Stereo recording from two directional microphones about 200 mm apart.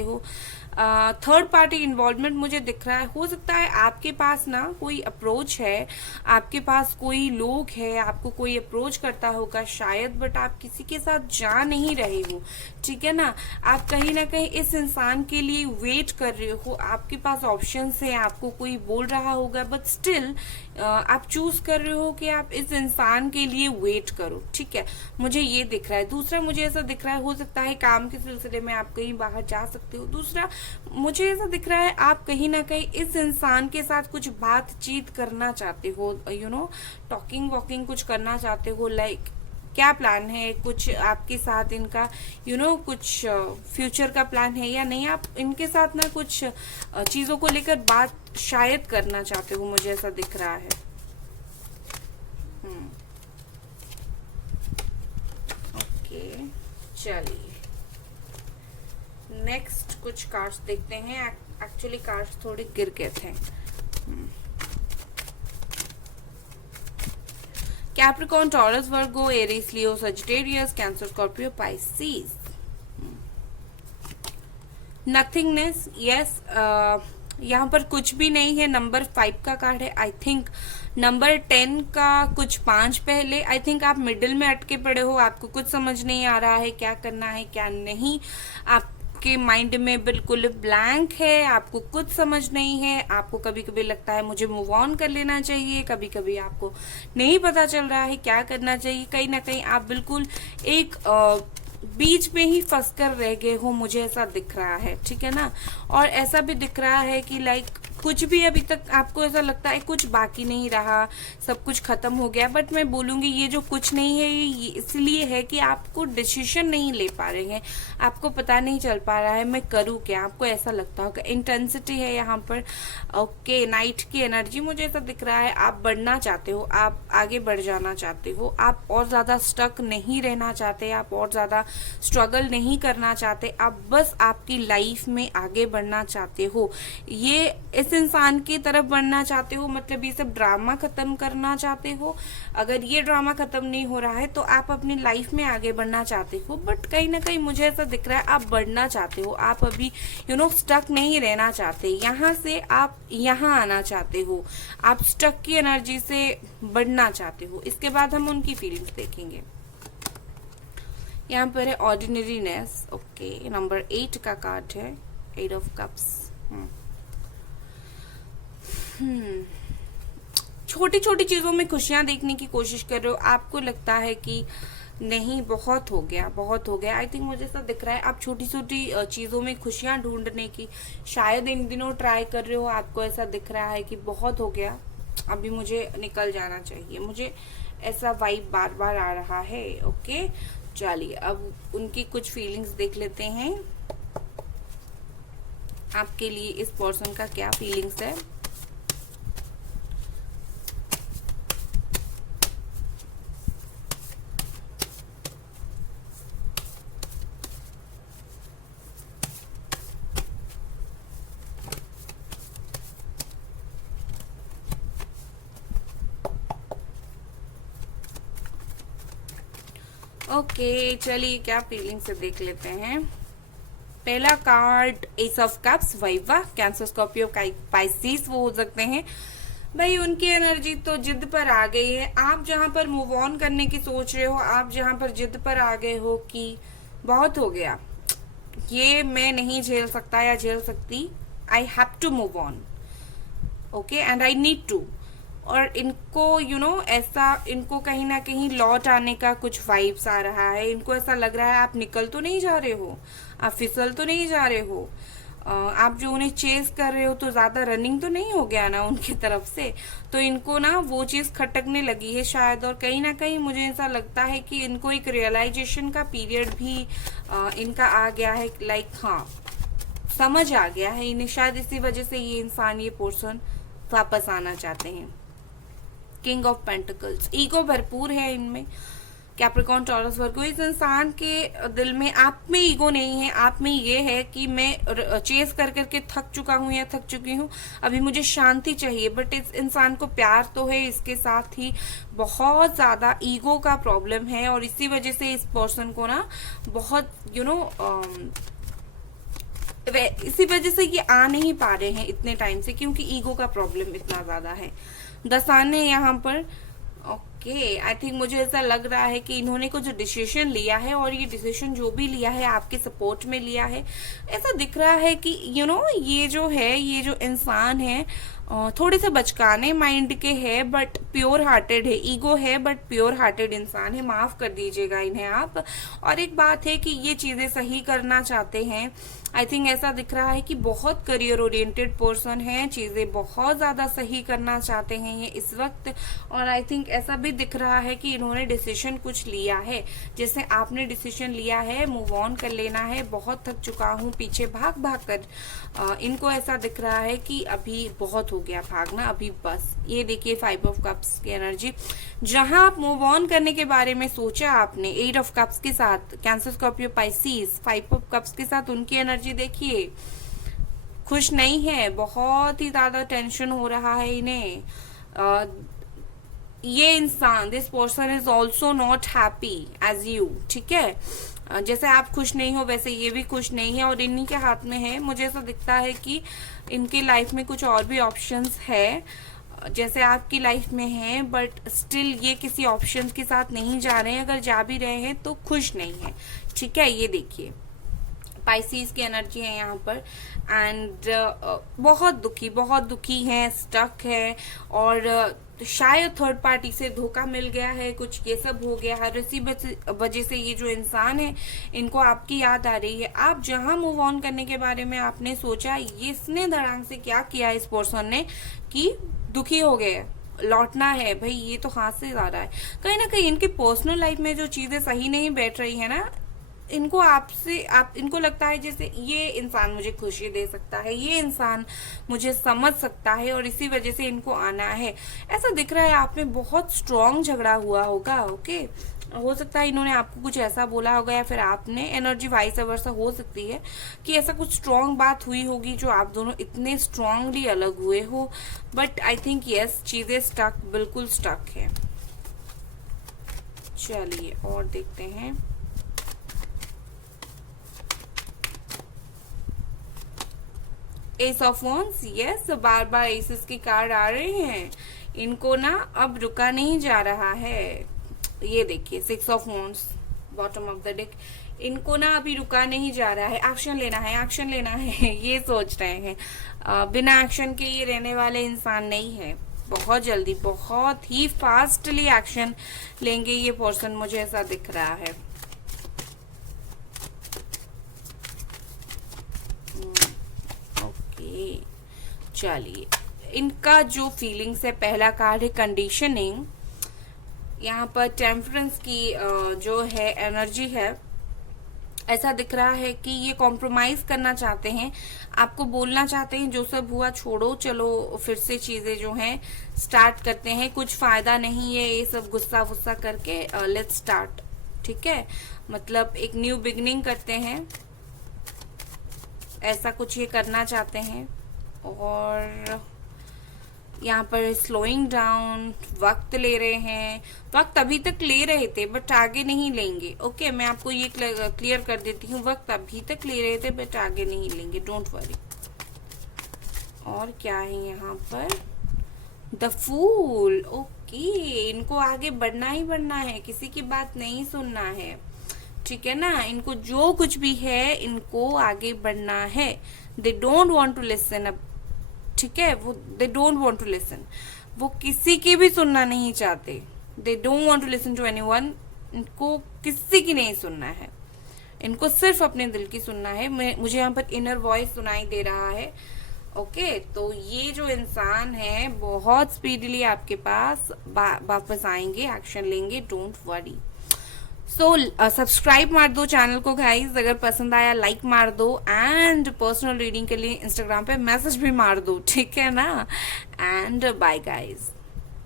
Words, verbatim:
हो। Third party involvement मुझे दिख रहा है। हो सकता है आपके पास ना कोई अप्रोच है, आपके पास कोई लोग है, आपको कोई अप्रोच करता होगा शायद, बट आप किसी के साथ जा नहीं रहे हो, ठीक है ना। आप कहीं ना कहीं इस इंसान के लिए वेट कर रहे हो, आपके पास ऑप्शंस है, आपको कोई बोल रहा होगा, बट स्टिल आप चूज कर रहे हो कि आप इस इंसान के लिए वेट करो, ठीक है। मुझे ये दिख रहा है। दूसरा मुझे ऐसा दिख रहा है, हो सकता है काम के सिलसिले में आप कहीं बाहर जा सकते हो। दूसरा मुझे ऐसा दिख रहा है आप कहीं ना कहीं इस इंसान के साथ कुछ बातचीत करना चाहते हो, यू नो टॉकिंग वॉकिंग कुछ करना चाहते हो। लाइक क्या प्लान है कुछ आपके साथ इनका, यू you नो know, कुछ फ्यूचर का प्लान है या नहीं, आप इनके साथ ना कुछ चीजों को लेकर बात शायद करना चाहते हो, मुझे ऐसा दिख रहा है। हम्म ओके चलिए नेक्स्ट कुछ कार्ड्स देखते हैं। एक्चुअली कार्ड्स थोड़े गिर गए थे। कैप्रिकॉर्न, टॉरस, वर्गो, एरीज, लियो, Sagittarius, cancer, Scorpio, Pisces. Nothingness, yes, यहाँ पर कुछ भी नहीं है। नंबर फाइव का कार्ड है। आई थिंक नंबर टेन का कुछ पांच पहले, आई थिंक आप मिडिल में अटके पड़े हो, आपको कुछ समझ नहीं आ रहा है क्या करना है क्या नहीं, आपके माइंड में बिल्कुल ब्लैंक है, आपको कुछ समझ नहीं है। आपको कभी कभी लगता है मुझे मूव ऑन कर लेना चाहिए, कभी कभी आपको नहीं पता चल रहा है क्या करना चाहिए। कहीं ना कहीं आप बिल्कुल एक आ, बीच में ही फंस कर रह गए हो, मुझे ऐसा दिख रहा है, ठीक है ना। और ऐसा भी दिख रहा है कि लाइक कुछ भी अभी तक आपको ऐसा लगता है कुछ बाकी नहीं रहा, सब कुछ खत्म हो गया। बट मैं बोलूंगी ये जो कुछ नहीं है ये इसलिए है कि आपको डिसीजन नहीं ले पा रहे हैं, आपको पता नहीं चल पा रहा है मैं करूँ क्या, आपको ऐसा लगता होगा। इंटेंसिटी है यहाँ पर। ओके नाइट की एनर्जी मुझे ऐसा दिख रहा है, आप बढ़ना चाहते हो, आप आगे बढ़ जाना चाहते हो, आप और ज्यादा स्टक नहीं रहना चाहते, आप और ज्यादा स्ट्रगल नहीं करना चाहते, आप बस आपकी लाइफ में आगे बढ़ना चाहते हो। ये इस इंसान की तरफ बढ़ना चाहते हो, मतलब ये सब ड्रामा खत्म करना चाहते हो। अगर ये ड्रामा खत्म नहीं हो रहा है तो आप अपनी लाइफ में आगे बढ़ना चाहते हो। बट कहीं ना कहीं मुझे ऐसा दिख रहा है आप बढ़ना चाहते हो, आप अभी यू नो स्टक नहीं रहना चाहते, यहाँ से आप यहाँ आना चाहते हो, आप स्टक की एनर्जी से बढ़ना चाहते हो। इसके बाद हम उनकी फीलिंग्स देखेंगे। यहाँ पर है ऑर्डिनरीनेस। ओके, नंबर एट का कार्ड है, एट ऑफ कप्स। हम्म छोटी छोटी चीजों में खुशियां देखने की कोशिश कर रहे हो। आपको लगता है कि नहीं, बहुत हो गया, बहुत हो गया। आई थिंक मुझे ऐसा दिख रहा है आप छोटी छोटी चीजों में खुशियां ढूंढने की शायद इन दिनों ट्राई कर रहे हो। आपको ऐसा दिख रहा है कि बहुत हो गया, अभी मुझे निकल जाना चाहिए, मुझे ऐसा वाइब बार बार आ रहा है। ओके, चलिए अब उनकी कुछ फीलिंग्स देख लेते हैं। आपके लिए इस पर्सन का क्या फीलिंग्स है। ओके okay, चलिए क्या फीलिंग से देख लेते हैं। पहला card S of cups, viva, cancer, Scorpio, Pisces वो हो सकते हैं। भाई उनकी एनर्जी तो जिद पर आ गई है। आप जहां पर मूव ऑन करने की सोच रहे हो, आप जहां पर जिद पर आ गए हो कि बहुत हो गया, ये मैं नहीं झेल सकता या झेल सकती, I have to move on, okay, and I need to. और इनको यू नो ऐसा इनको कहीं ना कहीं लौट आने का कुछ वाइब्स आ रहा है। इनको ऐसा लग रहा है आप निकल तो नहीं जा रहे हो, आप फिसल तो नहीं जा रहे हो, आप जो उन्हें चेस कर रहे हो तो ज्यादा रनिंग तो नहीं हो गया ना उनकी तरफ से। तो इनको ना वो चीज खटकने लगी है शायद। और कहीं ना कहीं मुझे ऐसा लगता है कि इनको एक रियलाइजेशन का पीरियड भी आ, इनका आ गया है। लाइक हाँ, समझ आ गया है इन्हें, शायद इसी वजह से ये इंसान, ये पर्सन वापस आना चाहते हैं। किंग ऑफ पेंटिकल्स, ईगो भरपूर है इनमें। कैप्रिकॉर्न, टॉरस, वर्गो, इस इंसान के दिल में, आप में ईगो नहीं है, आप में ये है कि मैं चेस कर करके थक चुका हूं या थक चुकी हूं, अभी मुझे शांति चाहिए। बट इस इंसान को प्यार तो है, इसके साथ ही बहुत ज्यादा ईगो का प्रॉब्लम है। और इसी वजह से इस पर्सन को ना बहुत यू you नो know, इसी वजह से ये आ नहीं पा रहे हैं इतने टाइम से, क्योंकि ईगो का प्रॉब्लम इतना ज्यादा है। दस आने यहाँ पर। ओके, आई थिंक मुझे ऐसा लग रहा है कि इन्होंने कुछ डिसीजन लिया है और ये डिसीजन जो भी लिया है आपके सपोर्ट में लिया है। ऐसा दिख रहा है कि यू नो ये जो है, ये जो इंसान है थोड़े से बचकाने माइंड के है बट प्योर हार्टेड है। ईगो है बट प्योर हार्टेड इंसान है, माफ कर दीजिएगा इन्हें आप। और एक बात है कि ये चीजें सही करना चाहते हैं। आई थिंक ऐसा दिख रहा है कि बहुत करियर ओरिएंटेड पर्सन है, चीजें बहुत ज्यादा सही करना चाहते हैं ये इस वक्त। और आई थिंक ऐसा भी दिख रहा है कि इन्होंने डिसीजन कुछ लिया है, जैसे आपने डिसीजन लिया है मूव ऑन कर लेना है, बहुत थक चुका हूँ पीछे भाग भाग कर। आ, इनको ऐसा दिख रहा है कि अभी बहुत हो गया भागना, अभी बस। ये देखिए फाइव ऑफ कप्स की एनर्जी, जहां आप मूव ऑन करने के बारे में सोचा आपने एट ऑफ कप्स के साथ, cancer, Scorpio, Pisces, five of cups के साथ उनकी एनर्जी देखिए, खुश नहीं है, बहुत ही ज्यादा टेंशन हो रहा है इन्हें। आ, ये इंसान, this person is also not happy as you, ठीक है। जैसे आप खुश नहीं हो वैसे ये भी खुश नहीं है और इन्हीं के हाथ में है। मुझे ऐसा दिखता है कि इनके लाइफ में कुछ और भी ऑप्शंस है जैसे आपकी लाइफ में है, बट स्टिल ये किसी ऑप्शंस के साथ नहीं जा रहे हैं। अगर जा भी रहे हैं तो खुश नहीं है, ठीक है। ये देखिए पाइसिस की एनर्जी है यहाँ पर एंड uh, बहुत दुखी, बहुत दुखी हैं, स्टक है और uh, शायद थर्ड पार्टी से धोखा मिल गया है, कुछ ये सब हो गया है। इसी वजह से ये जो इंसान है इनको आपकी याद आ रही है। आप जहां मूव ऑन करने के बारे में आपने सोचा, इसने धड़ाम से क्या किया इस पर्सन ने कि दुखी हो गए, लौटना है भाई, ये तो हाथ से जा रहा है। कहीं ना कहीं इनकी पर्सनल लाइफ में जो चीजें सही नहीं बैठ रही है ना, इनको आपसे आप इनको लगता है जैसे ये इंसान मुझे खुशी दे सकता है, ये इंसान मुझे समझ सकता है और इसी वजह से इनको आना है। ऐसा दिख रहा है आप में बहुत स्ट्रॉन्ग झगड़ा हुआ होगा। ओके, हो सकता है इन्होंने आपको कुछ ऐसा बोला होगा या फिर आपने, एनर्जी वाइस वर्सा हो सकती है कि ऐसा कुछ स्ट्रॉन्ग बात हुई होगी जो आप दोनों इतने स्ट्रॉन्गली अलग हुए हो। बट आई थिंक यस, चीजें स्टक, बिल्कुल स्टक है। चलिए और देखते हैं। S of wands, yes, bar bar assess के कार्ड आ रहे हैं। इनको ना अब रुका नहीं जा रहा है। ये देखिए six of wands bottom of the deck, इनको ना अभी रुका नहीं जा रहा है। एक्शन लेना है, एक्शन लेना है, ये सोच रहे हैं। आ, बिना एक्शन के ये रहने वाले इंसान नहीं है। बहुत जल्दी, बहुत ही फास्टली एक्शन लेंगे ये पर्सन, मुझे ऐसा दिख रहा है। चलिए, इनका जो फीलिंग्स है, पहला कार्ड है कंडीशनिंग। यहाँ पर टेम्परेंस की जो है एनर्जी है, ऐसा दिख रहा है कि ये कॉम्प्रोमाइज करना चाहते हैं, आपको बोलना चाहते हैं जो सब हुआ छोड़ो, चलो फिर से चीजें जो हैं स्टार्ट करते हैं, कुछ फायदा नहीं है ये सब गुस्सा वुस्सा करके, लेट्स स्टार्ट, ठीक है। मतलब एक न्यू बिगनिंग करते हैं, ऐसा कुछ ये करना चाहते हैं। और यहाँ पर स्लोइंग डाउन, वक्त ले रहे हैं, वक्त अभी तक ले रहे थे बट आगे नहीं लेंगे। ओके, मैं आपको ये क्लियर कर देती हूँ, वक्त अभी तक ले रहे थे बट आगे नहीं लेंगे, डोंट वरी। और क्या है यहाँ पर, द फूल। ओके, इनको आगे बढ़ना ही बढ़ना है, किसी की बात नहीं सुनना है, ठीक है ना। इनको जो कुछ भी है इनको आगे बढ़ना है। They don't want to listen अब, ठीक है, वो they don't want to listen, वो किसी की भी सुनना नहीं चाहते। They don't want to listen to anyone, इनको किसी की नहीं सुनना है, इनको सिर्फ अपने दिल की सुनना है। मुझे यहाँ पर इनर वॉइस सुनाई दे रहा है। ओके, तो ये जो इंसान है बहुत स्पीडली आपके पास वापस आएंगे, एक्शन लेंगे, डोंट वरी। सो सब्सक्राइब मार दो चैनल को गाइज, अगर पसंद आया लाइक मार दो एंड पर्सनल रीडिंग के लिए इंस्टाग्राम पे मैसेज भी मार दो, ठीक है ना। And bye guys.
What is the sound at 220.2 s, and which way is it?
Speech, 50° left (ahead or behind).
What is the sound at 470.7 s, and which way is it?
A woman's voice, 50° left (ahead or behind).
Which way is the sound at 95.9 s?
40° left (ahead or behind).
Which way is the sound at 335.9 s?
40° left (ahead or behind).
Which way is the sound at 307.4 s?
45° left (ahead or behind).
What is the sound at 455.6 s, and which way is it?
A woman's voice, 50° left (ahead or behind).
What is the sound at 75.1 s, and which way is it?
A woman's voice, 50° left (ahead or behind).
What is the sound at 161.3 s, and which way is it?
A woman's voice, 50° left (ahead or behind).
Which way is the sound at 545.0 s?
55° left (ahead or behind).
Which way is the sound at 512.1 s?
50° left (ahead or behind).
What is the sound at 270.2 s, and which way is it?
A woman's voice, 45° left (ahead or behind).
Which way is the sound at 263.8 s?
45° left (ahead or behind).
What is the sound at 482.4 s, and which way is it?
A woman's voice, 45° left (ahead or behind).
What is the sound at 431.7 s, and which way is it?
A woman's voice, 50° left (ahead or behind).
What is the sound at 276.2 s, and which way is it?
A woman's voice, 45° left (ahead or behind).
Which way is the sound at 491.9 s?
50° left (ahead or behind).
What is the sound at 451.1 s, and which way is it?
A woman's voice, 45° left (ahead or behind).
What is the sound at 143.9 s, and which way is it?
A woman's voice, 45° left (ahead or behind).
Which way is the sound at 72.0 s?
45° left (ahead or behind).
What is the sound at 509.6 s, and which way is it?
Speech, 50° left (ahead or behind).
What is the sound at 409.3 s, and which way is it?
A woman's voice, 50° left (ahead or behind).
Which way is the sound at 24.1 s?
45° left (ahead or behind).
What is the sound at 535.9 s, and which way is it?
A woman's voice, 45° left (ahead or behind).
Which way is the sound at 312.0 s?
45° left (ahead or behind).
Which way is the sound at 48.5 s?
50° left (ahead or behind).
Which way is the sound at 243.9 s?
45° left (ahead or behind).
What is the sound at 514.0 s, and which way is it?
Speech, 45° left (ahead or behind).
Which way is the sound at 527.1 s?
50° left (ahead or behind).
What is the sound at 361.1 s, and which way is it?
A woman's voice, 45° left (ahead or behind).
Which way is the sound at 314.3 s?
40° left (ahead or behind).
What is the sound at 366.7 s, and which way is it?
A woman's voice, 50° left (ahead or behind).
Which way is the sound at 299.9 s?
50° left (ahead or behind).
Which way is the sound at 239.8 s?
45° left (ahead or behind).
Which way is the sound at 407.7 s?
55° left (ahead or behind).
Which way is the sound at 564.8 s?
45° left (ahead or behind).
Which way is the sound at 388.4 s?
45° left (ahead or behind).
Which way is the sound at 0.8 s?
50° left (ahead or behind).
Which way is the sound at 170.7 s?
45° left (ahead or behind).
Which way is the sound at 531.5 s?
45° left (ahead or behind).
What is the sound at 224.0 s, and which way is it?
Speech, 45° left (ahead or behind).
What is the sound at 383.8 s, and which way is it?
Speech, 55° left (ahead or behind).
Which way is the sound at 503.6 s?
50° left (ahead or behind).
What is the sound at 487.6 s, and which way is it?
A woman's voice, 45° left (ahead or behind).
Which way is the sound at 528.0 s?
45° left (ahead or behind).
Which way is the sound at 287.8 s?
45° left (ahead or behind).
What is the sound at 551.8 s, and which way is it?
A woman's voice, 50° left (ahead or behind).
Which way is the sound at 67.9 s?
50° left (ahead or behind).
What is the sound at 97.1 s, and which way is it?
A woman's voice, 55° left (ahead or behind).